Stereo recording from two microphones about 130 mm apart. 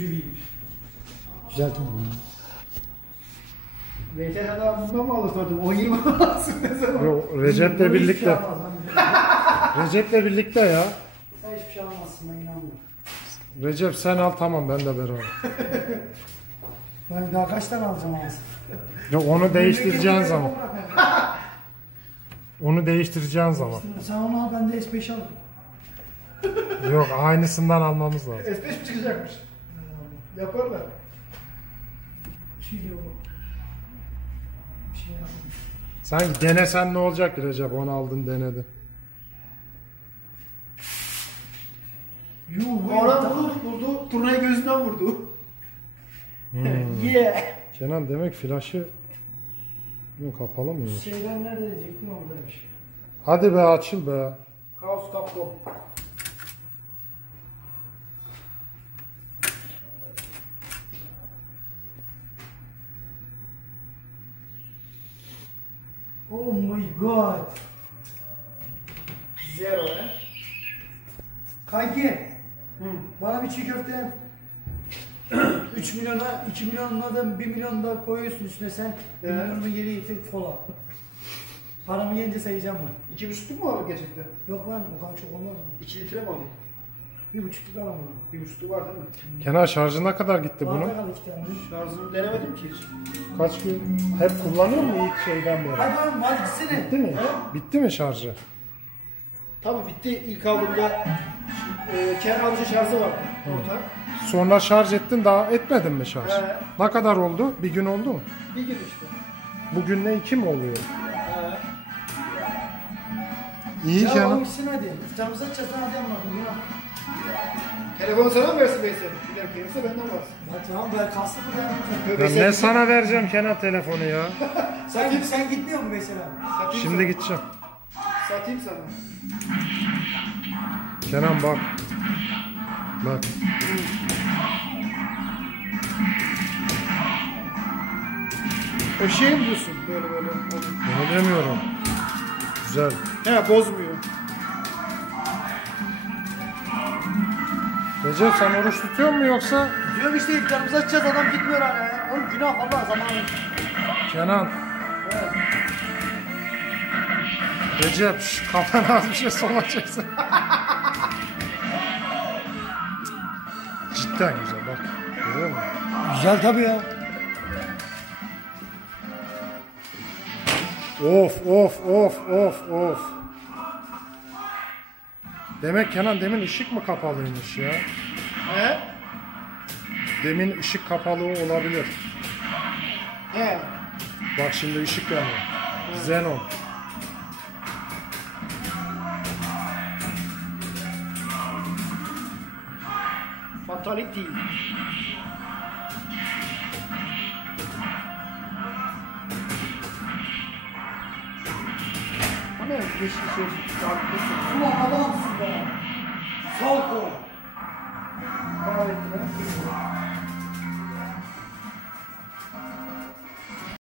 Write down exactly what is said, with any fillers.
Güzel tamam. Veysel Hanım'dan bundan mı alırsa hocam? on yıl alsın ne zaman? Yok, Recep'le birlikte. Şey Recep'le birlikte ya. Sen hiçbir şey almazsın, ben inanmıyorum. Recep sen al, tamam, ben de beraber. Ben daha kaç tane alacağım aslında? Yok, onu değiştireceğin zaman. Onu değiştireceğin zaman. Sen onu al, ben de S beş alırım. Yok, aynısından almamız lazım. S beş mi çıkacakmış? Yaparlar. Şey diyor o. Bir şey yapalım. Sen denesen ne olacak Recep? Onu aldın, denedin. Yuh, oradan vurdu, vurdu, turnayı gözünden vurdu. Hmm. Yeah. Kenan demek flaşı yok, kapalı mı? Şeyler nerede diyecektim, oradaymış. Hadi be, açıl be. Kaos Capcom. Oh my god. Zero he. Kanki. Hı. Bana bir çiğ köfte. üç milyona, iki milyonla bir milyon da koyuyorsun üstüne sen. Evet. bir milyonumu geri getir kola. Paramı gelince sayacağım ben. iki buçuk mu alır gerçekten? Yok lan, o kadar çok olmaz mı? iki litre mi alayım? bir buçukluk alamam. bir buçukluğu var değil mi? Kenar şarjı ne kadar gitti bunun? Şarjını denemedim ki hiç. Kaç gün? Hep kullanıyor mu ilk şeyden beri? Hayır oğlum, hadi gitsene. Bitti mi? He? Bitti mi şarjı? Tabii bitti. İlk aldığımda e, Kenan amca şarjı vardı orta. Sonra şarj ettin, daha etmedin mi şarj? He. Ne kadar oldu? Bir gün oldu mu? Bir gün işte. Bugün ne, iki mi oluyor? He. İyi ya Kenan. Ya gitsin hadi. İftarımızı açacağız, hadi anladım ya. Telefonu sana mı versin Veysel? Gider gelirse benden varsın. Ya tamam, ben kalsın mı ben? Ben ne sana vereceğim Kenan telefonu ya? sen, sen gitmiyor mu Veysel abi? Satayım Şimdi sana. Gideceğim. Satayım sana. Kenan bak. Bak. O şey mi diyorsun böyle böyle? Ne demiyorum. Güzel. He, bozmuyor. Recep sen oruç tutuyor mu yoksa? Diyorum işte, iftarımızı açacağız, adam gitmiyor hala ya. Oğlum günah valla zamanı. Kenan. Evet. Recep şş, kafana az bir şey solacaksın. Cidden güzel bak. Görüyor musun? Güzel tabii ya. Of of of of of. Demek Kenan demin ışık mı kapalıymış ya? He? Demin ışık kapalı olabilir. He. Bak şimdi ışık yanıyor. Xenon. Fatality. Ama yeşil şey. Ulan adamsın be. Salko. Kahrettin ha.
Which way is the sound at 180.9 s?
5° left (ahead or behind).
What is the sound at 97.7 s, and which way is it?
A man's voice, 5° left (ahead or behind).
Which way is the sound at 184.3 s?
5° right (ahead or behind).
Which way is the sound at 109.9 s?
15° left (ahead or behind).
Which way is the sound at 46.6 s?
45° left (ahead or behind).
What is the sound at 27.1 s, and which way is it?
A man's voice, 20° left (ahead or behind).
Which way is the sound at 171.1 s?
5° left (ahead or behind).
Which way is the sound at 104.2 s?
5° left (ahead or behind).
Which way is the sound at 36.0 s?
15° left (ahead or behind).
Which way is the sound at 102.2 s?
80° left.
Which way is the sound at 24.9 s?
90° left.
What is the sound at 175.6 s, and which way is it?
Speech, centre (ahead or behind).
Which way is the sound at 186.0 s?
10° right (ahead or behind).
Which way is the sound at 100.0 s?
55° left (ahead or behind).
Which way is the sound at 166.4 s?
75° left (ahead or behind).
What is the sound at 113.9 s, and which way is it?
A man's voice, centre (ahead or behind).